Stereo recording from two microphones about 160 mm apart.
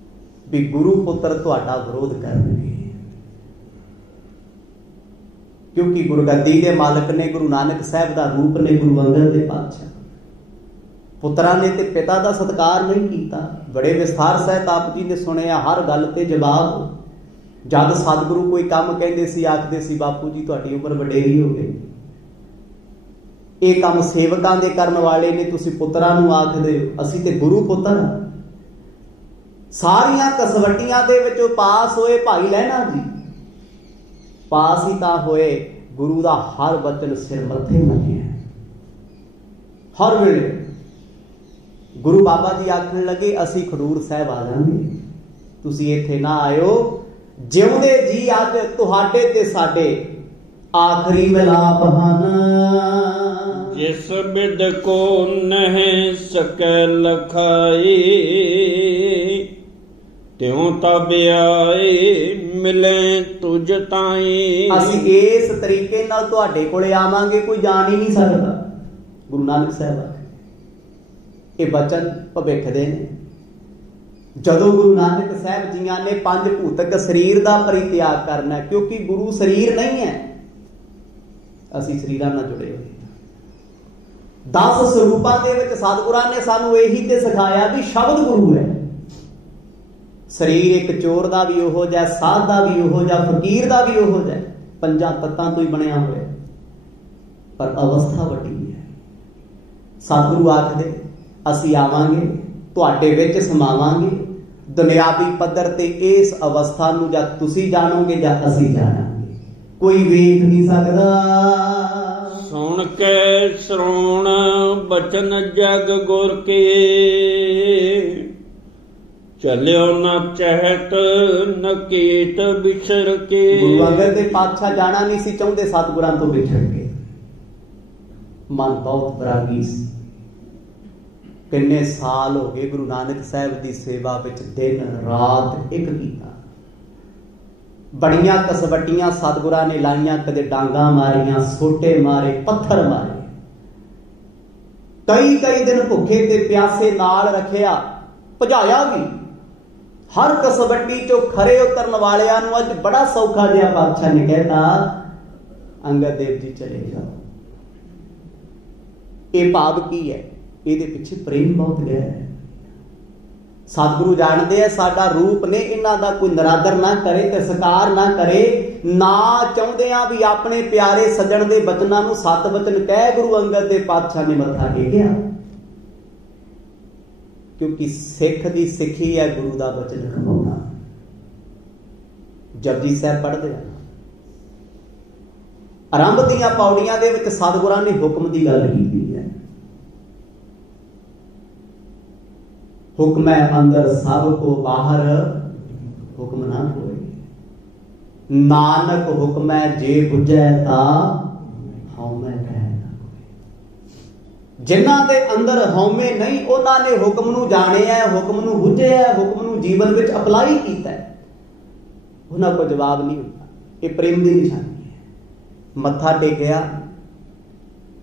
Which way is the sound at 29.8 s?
20° left (ahead or behind).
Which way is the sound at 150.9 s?
25° left (ahead or behind).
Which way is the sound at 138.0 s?
20° left (ahead or behind).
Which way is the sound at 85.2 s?
20° left (ahead or behind).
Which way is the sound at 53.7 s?
40° right (ahead or behind).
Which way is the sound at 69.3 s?
25° left (ahead or behind).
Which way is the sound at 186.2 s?
20° left (ahead or behind).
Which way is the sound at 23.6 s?
15° left (ahead or behind).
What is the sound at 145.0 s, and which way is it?
A man's voice, 25° left (ahead or behind).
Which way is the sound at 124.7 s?
20° left (ahead or behind).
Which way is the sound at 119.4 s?
35° right (ahead or behind).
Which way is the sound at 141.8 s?
25° left (ahead or behind).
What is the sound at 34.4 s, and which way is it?
A man's voice, 25° left (ahead or behind).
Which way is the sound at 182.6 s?
25° left (ahead or behind).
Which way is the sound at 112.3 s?
30° right (ahead or behind).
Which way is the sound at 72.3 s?
25° left (ahead or behind).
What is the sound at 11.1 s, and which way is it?
A man's voice, 20° left (ahead or behind).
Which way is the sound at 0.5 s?
25° left (ahead or behind).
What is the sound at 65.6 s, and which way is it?
Speech, 20° left (ahead or behind).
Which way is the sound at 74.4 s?
25° left (ahead or behind).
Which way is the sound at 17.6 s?
20° left (ahead or behind).